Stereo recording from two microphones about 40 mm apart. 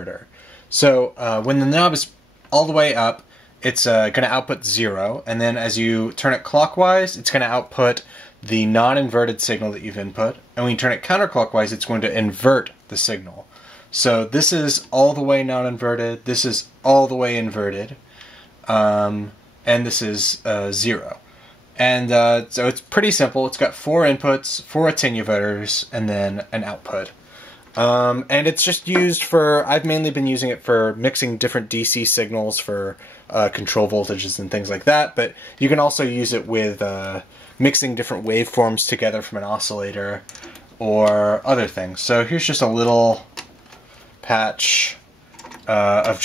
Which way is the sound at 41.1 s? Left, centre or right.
Centre.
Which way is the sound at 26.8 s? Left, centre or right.
Left.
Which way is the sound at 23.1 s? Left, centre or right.
Left.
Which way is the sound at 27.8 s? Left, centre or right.
Left.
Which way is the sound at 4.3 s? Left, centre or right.
Left.